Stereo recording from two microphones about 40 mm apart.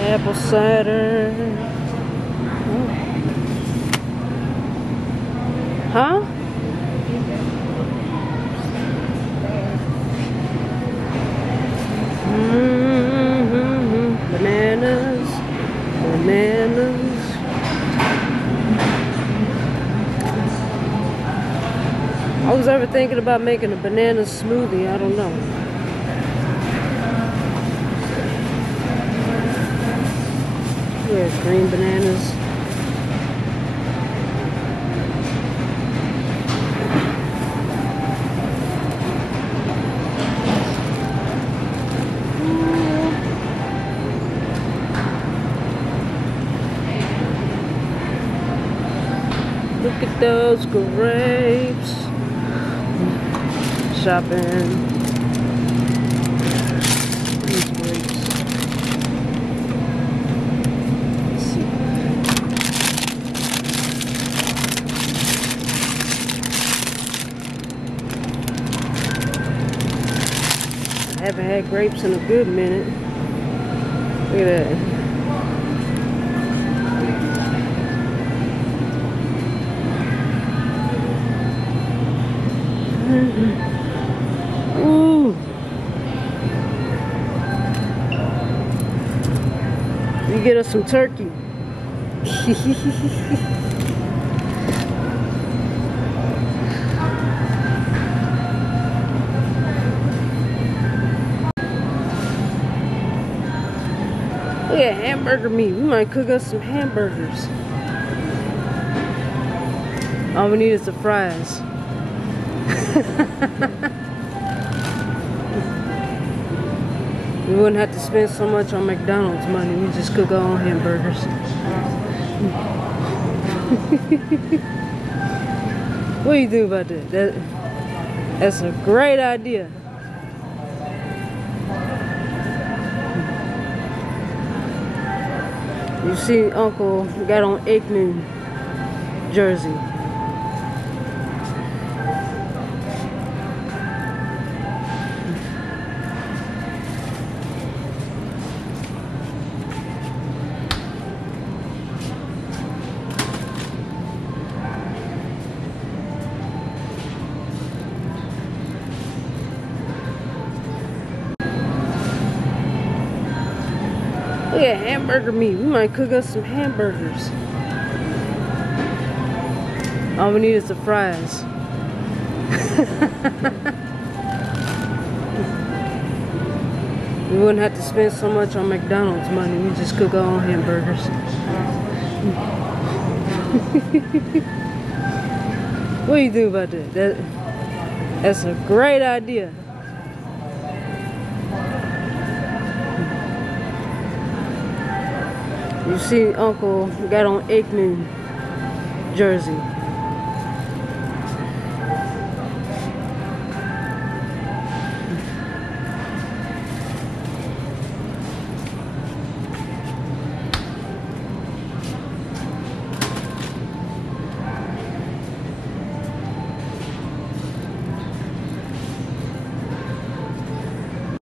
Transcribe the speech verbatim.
Apple cider. Huh? Mm-hmm. Bananas. Bananas. I was ever thinking about making a banana smoothie. I don't know. Here's green bananas. Look at those grapes. Shopping. These grapes. Let's see. I haven't had grapes in a good minute. Look at that. Ooh. You get us some turkey. Look at hamburger meat. We might cook us some hamburgers. All we need is the fries. We wouldn't have to spend so much on McDonald's money. We just cook our own hamburgers. What do you think about that? that? That's a great idea. You see, Uncle got on Aikman jersey. Look at hamburger meat. We might cook us some hamburgers. All we need is the fries. We wouldn't have to spend so much on McDonald's money. We just cook our own hamburgers. What do you think about that? that? That's a great idea. You see, Uncle got on Aikman jersey.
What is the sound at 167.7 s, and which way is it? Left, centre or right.
Music, centre.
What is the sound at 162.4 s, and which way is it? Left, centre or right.
Music, centre.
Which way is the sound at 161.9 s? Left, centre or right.
Centre.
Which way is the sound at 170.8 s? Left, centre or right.
Centre.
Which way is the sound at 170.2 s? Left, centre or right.
Centre.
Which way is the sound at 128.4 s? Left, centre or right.
Right.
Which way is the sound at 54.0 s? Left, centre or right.
Centre.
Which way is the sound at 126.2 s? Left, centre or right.
Centre.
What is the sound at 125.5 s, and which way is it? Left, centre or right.
Ice cream truck, centre.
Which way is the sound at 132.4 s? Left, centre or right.
Centre.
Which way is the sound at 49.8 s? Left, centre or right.
Centre.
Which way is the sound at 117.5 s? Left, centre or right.
Centre.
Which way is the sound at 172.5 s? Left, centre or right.
Centre.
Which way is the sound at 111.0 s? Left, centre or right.
Centre.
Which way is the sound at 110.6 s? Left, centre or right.
Right.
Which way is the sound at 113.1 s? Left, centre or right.
Centre.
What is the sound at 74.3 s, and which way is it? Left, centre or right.
Speech, centre.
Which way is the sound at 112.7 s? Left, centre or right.
Centre.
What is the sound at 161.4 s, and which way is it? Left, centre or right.
Vehicle, centre.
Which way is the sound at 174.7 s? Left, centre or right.
Centre.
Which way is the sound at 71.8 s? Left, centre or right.
Centre.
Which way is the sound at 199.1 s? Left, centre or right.
Centre.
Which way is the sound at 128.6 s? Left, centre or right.
Centre.